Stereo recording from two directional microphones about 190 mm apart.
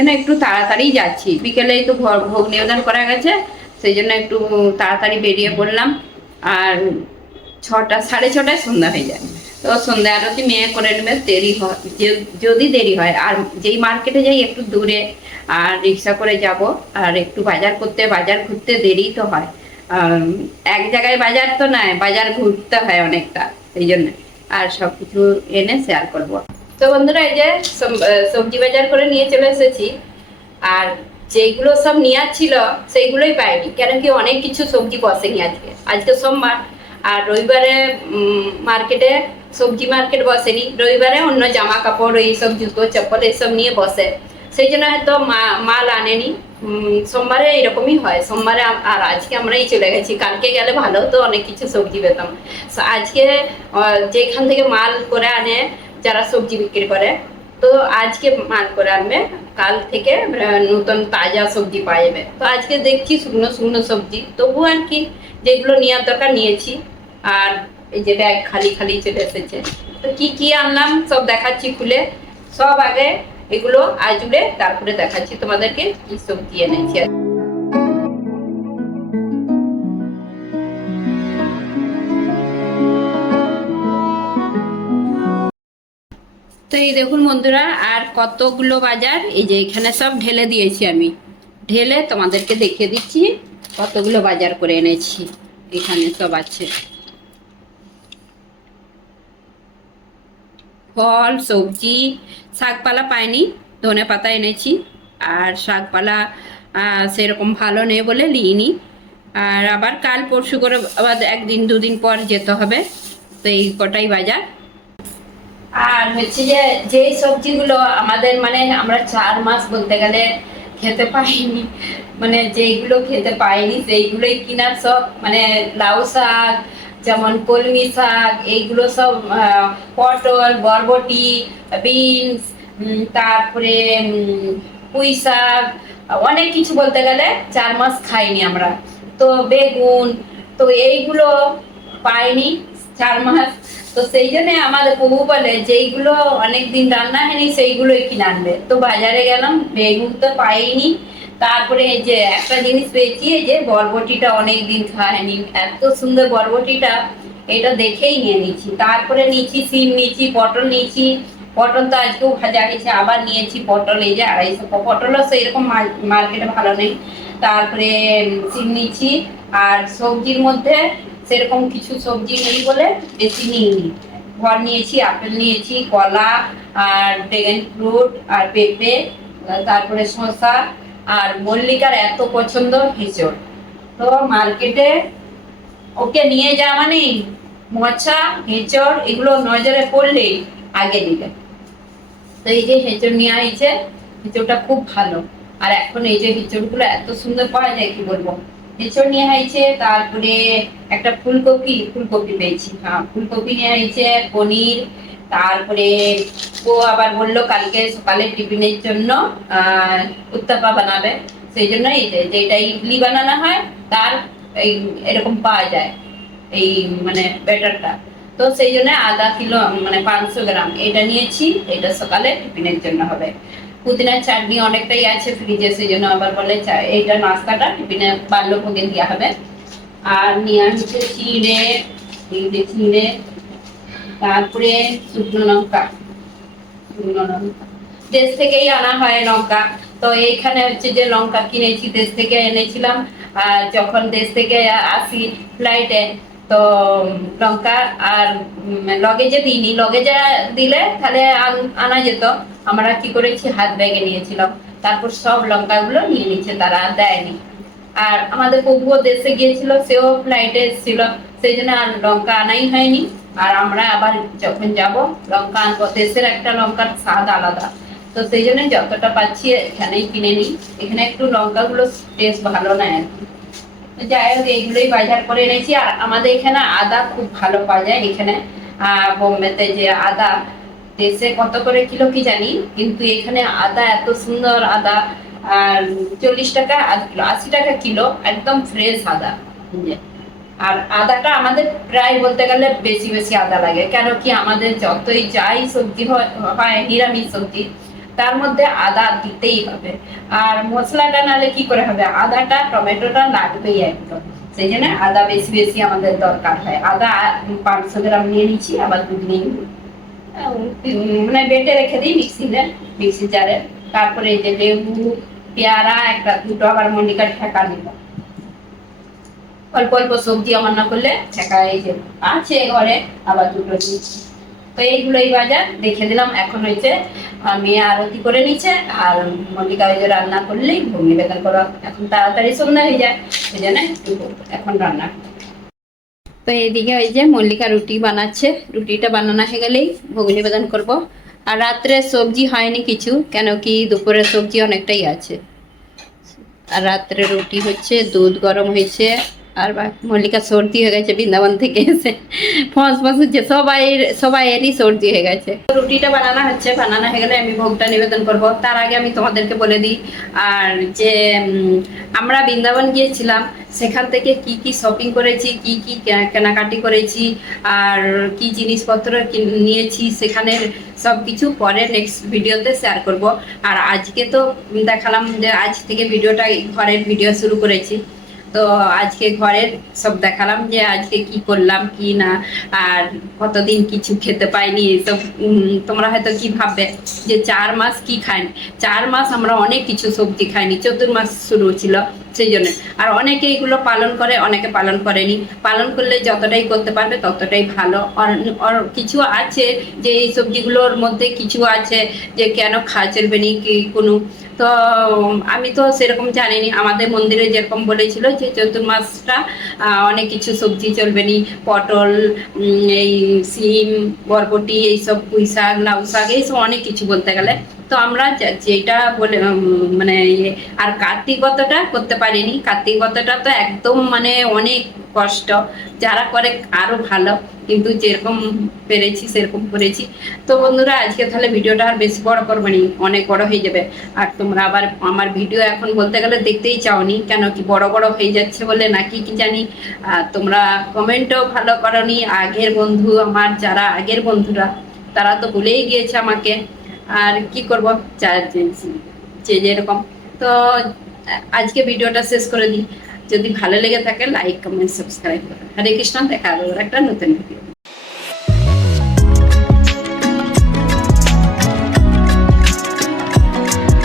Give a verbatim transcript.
একটু তাড়াতাড়ি যাচ্ছি, বিকেলেই তো ভোগ নিবেদন করা গেছে, সেই জন্য একটু তাড়াতাড়ি বেরিয়ে পড়লাম। আর ছটা সাড়ে ছটায় সন্ধ্যা হয়ে যায়, তো সন্ধ্যা আরতি মেয়ে করে নেবে, দেরি হয় যদি দেরি হয়। আর যেই মার্কেটে যাই একটু দূরে, আর রিক্সা করে যাব, আর একটু বাজার করতে বাজার ঘুরতে দেরি তো হয়। এক জায়গায় বাজার তো নয়, বাজার ঘুরতে হয় অনেকটা, সেই জন্য। আর সব কিছু এনে শেয়ার করব। তো বন্ধুরা, এই যে সবজি বাজার করে নিয়ে চলে এসেছি, আর যেগুলো সব নেওয়ার ছিল সেইগুলোই পাইনি, কেন কি অনেক কিছু সবজি বসেনি আজকে আজকে সোমবার, আর রবিবারে মার্কেটে সবজি মার্কেট বসেনি, রবিবারে অন্য জামা কাপড় এইসব জুতো চপ্পল এইসব নিয়ে বসে, সেই জন্য হয়তো মাল আনেনি। সোমবারে এরকমই হয়, সোমবারে। আর আজকে আমরাই চলে গেছি, কালকে গেলে ভালো হতো, অনেক কিছু সবজি পেতাম। আজকে যেখান থেকে মাল করে আনে যারা সবজি বিক্রি করে, তো আজকে মাল করে আনবে, কাল থেকে নতুন তাজা সবজি পাওয়া যাবে। তো আজকে দেখছি শুকনো শুকনো সবজি, তবু আর কি যেগুলো নেওয়ার দরকার নিয়েছি। আর এই যে ব্যাগ খালি খালি চলে এসেছে, তো কি কি আনলাম সব দেখাচ্ছি খুলে। সব আগে এগুলো আজুড়ে তারপরে দেখাচ্ছি তোমাদেরকে কি সবজি এনেছি। তো এই দেখুন বন্ধুরা, আর কতগুলো বাজার এই যে এখানে সব ঢেলে দিয়েছি, আমি ঢেলে তোমাদেরকে দেখিয়ে দিচ্ছি কতগুলো বাজার করে এনেছি। এখানে সব আছে ফল সবজি, শাকপালা পাইনি, ধনে পাতা এনেছি, আর শাকপালা সেরকম ভালো নেই বলে নিইনি। আর আবার কাল পরশু করে আবার একদিন দুদিন পর যেতে হবে, তো এই কটাই বাজার। আর হচ্ছে যে যে সবজিগুলো আমাদের মানে আমরা চার মাস বলতে গেলে খেতে পাইনি, মানে যেইগুলো খেতে পাইনি সেইগুলোই কিনার সব, মানে লাউ শাক, যেমন কলমি শাক, এইগুলো সব, পটল, বরবটি, বিনস, তারপরে পুঁই শাক, অনেক কিছু বলতে গেলে চার মাস খাইনি আমরা। তো বেগুন, তো এইগুলো পাইনি চার মাস, তো সেই জন্য আমাদের প্রভু বলে যেইগুলো অনেকদিন রান্না হয়নি সেইগুলোই কিনে আনবে। তো বাজারে গেলাম, বেগুন তো পাইনি, তারপরে এই যে একটা জিনিস পেয়েছি, এই যে বরবটিটা অনেকদিন খায়নি, এত সুন্দর বরবটিটা, এটা দেখেই নিয়ে নিচ্ছি। তারপরে নিয়েছি সিম, নিয়েছি পটল, নিয়েছি পটল, তো আজকেও ভাজা হয়েছে। আবার নিয়েছি পটল, এই যে আড়াইশো, পটলও সেইরকম মার্কেটে ভালো নেই। তারপরে সিম নিচ্ছি, আর সবজির মধ্যে সেরকম কিছু সবজি নেই বলে বেশি নিইনি। ফল নিয়েছি, আপেল নিয়েছি, কলা, আর ড্রাগন ফ্রুট, আর পেঁপে, তারপরে শসা, আর মল্লিকার এত পছন্দ হিঁচড়। তো মার্কেটে ওকে নিয়ে যাওয়া মানে মোচা হিঁচড় এগুলো নজরে পড়লেই আগে দিবে। তো এই যে হিঁচড় নিয়ে আসছে, হিঁচড়টা খুব ভালো। আর এখন এই যে হিঁচড়গুলো এত সুন্দর পাওয়া যায় কি বলবো। হিঁচড় নিয়ে আসছে, তারপরে একটা ফুলকপি ফুলকপি পেয়েছি, হ্যাঁ ফুলকপি নিয়ে আসছে, পনির, তারপরে ও আবার বললো কালকে সকালে টিফিনের জন্য আহ উত্তাপা বানাবে, সেই জন্য এই যে যেটা ইডলি বানানো হয় তার এই এরকম পাওয়া যায় এই মানে ব্যাটারটা। তো সেই জন্য আধা কিলো মানে পাঁচশো গ্রাম এটা নিয়েছি, এটা সকালে টিফিনের জন্য হবে। পুদিনার চাটনি অনেকটাই আছে ফ্রিজে, সেই জন্য আবার বলে এইটা নাস্তাটা টিফিনে বাল্যভোগে দেওয়া হবে। আর নিয়ে আসছে চিড়ে, এই যে চিড়ে, তারপরে শুকনো লঙ্কা, দেশ থেকেই আনা হয় লঙ্কা। তো এইখানে হচ্ছে যে লঙ্কা কিনেছি দেশ থেকে এনেছিলাম, আর যখন দেশ থেকে আসি ফ্লাইটে তো লঙ্কা আর লগেজে দিইনি, লগেজে দিলে তাহলে আনা যেত, আমরা কি করেছি হাত ব্যাগে নিয়েছিলাম, তারপর সব লঙ্কাগুলো নিয়ে নিচ্ছে, তারা দেয়নি। আর আমাদের বউও দেশে গিয়েছিল, সেও ফ্লাইটে এসেছিল, সেই জন্য আর লঙ্কা আনাই হয়নি। আর আমরা আবার যখন যাব লঙ্কা আনবো, দেশের একটা লঙ্কার স্বাদ আলাদা, তো সেই জন্য যতটা পাচ্ছি এখানেই কিনে নিই। এখানে একটু লঙ্কাগুলো টেস্ট ভালো না এখন। যাই হোক এইগুলোই বাজার করে এনেছি। আর আমাদের এখানে আদা খুব ভালো পাওয়া যায়, এখানে বোম্বেতে যে আদা, দেশে কত করে কিলো কি জানি, কিন্তু এখানে আদা এত সুন্দর আদা, আর চল্লিশ টাকা আধ কিলো, আশি টাকা কিলো, একদম ফ্রেশ আদা। আর আদাটা আমাদের প্রায় বলতে গেলে বেশি বেশি আদা লাগে, কেন কি আমাদের যতই যাই সবজি হয় নিরামিষ সবজি, তার মধ্যে আদা দিতেই হবে। আর মশলাটা নালে কি করে হবে, আদাটা টমেটোটা লাগবেই একদম, সেই জন্য আদা বেশি বেশি আমাদের দরকার হয়। আদা পাঁচশো গ্রাম নিয়ে নিচ্ছি, আবার দুদিন মানে বেটে রেখে দিই মিক্সিতে, মিক্সি জারে। তারপরে এই যে লেবু, পেয়ারা একটা দুটো আবার মল্লিকা ঠেকা নিব। অল্প অল্প সবজি আমার না করলে ঠেকা এই যে আছে ঘরে, আবার দুটো নিচ্ছি। তো এইগুলোই বাজার দেখে দিলাম। এখন হয়েছে মেয়ে আরতি করে নিচ্ছে, আর মল্লিকা ওই যে রান্না করলেই ভোগ নিবেদন করা, এখন তাড়াতাড়ি সন্ধ্যা হয়ে যায়, সেই জন্য এখন রান্না। তো এইদিকে ওই যে মল্লিকা রুটি বানাচ্ছে, রুটিটা বানানো হয়ে গেলেই ভোগ নিবেদন করবো। আর রাত্রে সবজি হয়নি কিছু, কেন কি দুপুরের সবজি অনেকটাই আছে। আর রাত্রে রুটি হচ্ছে, দুধ গরম হয়েছে। আর মল্লিকা সর্দি হয়ে গেছে বৃন্দাবন থেকে এসে, ফস ফস হচ্ছে, সবাই সবাই এরই সর্দি হয়ে গেছে। রুটিটা বানানো হচ্ছে, বানানো হয়ে গেলে আমি ভোগটা নিবেদন করব। তার আগে আমি তোমাদেরকে বলে দিই, আর যে আমরা বৃন্দাবন গিয়েছিলাম, সেখান থেকে কি কি শপিং করেছি, কি কি কেনাকাটি করেছি, আর কি জিনিসপত্র নিয়েছি, সেখানের সব কিছু পরে নেক্সট ভিডিওতে শেয়ার করব। আর আজকে তো দেখালাম যে আজ থেকে ভিডিওটা ঘরের ভিডিও শুরু করেছি, তো আজকে ঘরের সব দেখালাম যে আজকে কি করলাম কি না, আর কতদিন কিছু খেতে পাইনি। এইসব তোমরা হয়তো কি ভাববে যে চার মাস কি খাইনি, চার মাস আমরা অনেক কিছু সবজি খাইনি, চতুর্মাস শুরু ছিল সেই জন্য। আর অনেকে এগুলো পালন করে, অনেকে পালন করেনি। পালন করলে যতটাই করতে পারবে ততটাই ভালো। আর কিছু আছে যে এই সবজিগুলোর মধ্যে কিছু আছে যে কেন খাওয়া চলবে নি কি কোনো, তো আমি তো সেরকম জানিনি। আমাদের মন্দিরে যেরকম বলেছিল যে চতুর্মাসটা অনেক কিছু সবজি চলবে নি, পটল, এই সিম, বরবটি, এইসব পুঁই শাক, লাউ শাক, এইসব অনেক কিছু বলতে গেলে। তো আমরা যেটা বলে মানে আর কার্তিক ব্রতটা করতে পারিনি। কার্তিক ব্রতটা তো একদম মানে অনেক কষ্ট, যারা করে আরো ভালো, কিন্তু যেরকম পেরেছি সেরকম করেছি। তো বন্ধুরা আজকে তাহলে ভিডিওটা আর বেশি বড় করবো নি, অনেক বড় হয়ে যাবে। আর তোমরা আবার আমার ভিডিও এখন বলতে গেলে দেখতেই চাওনি, কেন কি বড় বড় হয়ে যাচ্ছে বলে নাকি কি জানি। তোমরা কমেন্টও ভালো করনি। আগের বন্ধু আমার, যারা আগের বন্ধুরা, তারা তো ভুলেই গিয়েছে আমাকে। আর কি করব, যে যেরকম। তো আজকে ভিডিওটা শেষ করে দিই। যদি ভালো লেগে থাকে লাইক, কমেন্ট, সাবস্ক্রাইব করো। হরে কৃষ্ণ, দেখা হবে একটা নতুন ভিডিও।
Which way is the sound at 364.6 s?
10° left (ahead or behind).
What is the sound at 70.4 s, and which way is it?
A woman's voice, 5° right (ahead or behind).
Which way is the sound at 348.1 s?
Centre (ahead or behind).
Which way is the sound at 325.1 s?
10° right (ahead or behind).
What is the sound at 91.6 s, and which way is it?
Speech, 70° right (ahead or behind).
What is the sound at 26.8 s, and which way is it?
A woman's voice, 5° right (ahead or behind).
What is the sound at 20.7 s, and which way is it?
A woman's voice, 5° right (ahead or behind).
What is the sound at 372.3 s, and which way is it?
A woman's voice, 10° left (ahead or behind).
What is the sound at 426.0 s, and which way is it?
A woman's voice, 5° left (ahead or behind).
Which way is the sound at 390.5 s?
5° left (ahead or behind).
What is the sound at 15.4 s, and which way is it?
A woman's voice, centre (ahead or behind).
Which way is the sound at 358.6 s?
10° left (ahead or behind).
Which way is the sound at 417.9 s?
5° left (ahead or behind).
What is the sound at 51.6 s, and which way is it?
A woman's voice, 5° right (ahead or behind).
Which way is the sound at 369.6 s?
10° left (ahead or behind).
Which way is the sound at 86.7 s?
60° right (ahead or behind).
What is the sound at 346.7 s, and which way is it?
A woman's voice, centre (ahead or behind).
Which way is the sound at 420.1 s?
5° left (ahead or behind).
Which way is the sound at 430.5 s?
10° left (ahead or behind).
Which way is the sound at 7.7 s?
Centre (ahead or behind).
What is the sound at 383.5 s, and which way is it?
A woman's voice, 5° left (ahead or behind).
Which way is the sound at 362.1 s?
5° left (ahead or behind).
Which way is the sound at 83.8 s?
Centre (ahead or behind).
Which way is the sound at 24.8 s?
5° left (ahead or behind).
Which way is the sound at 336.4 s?
10° left (ahead or behind).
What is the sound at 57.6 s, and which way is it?
A woman's voice, 5° right (ahead or behind).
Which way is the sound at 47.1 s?
5° right (ahead or behind).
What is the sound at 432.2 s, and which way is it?
A woman's voice, 5° left (ahead or behind).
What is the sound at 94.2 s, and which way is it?
A woman's voice, 45° right (ahead or behind).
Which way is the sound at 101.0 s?
60° right (ahead or behind).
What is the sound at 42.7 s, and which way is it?
A woman's voice, 5° right (ahead or behind).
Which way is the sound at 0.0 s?
Centre (ahead or behind).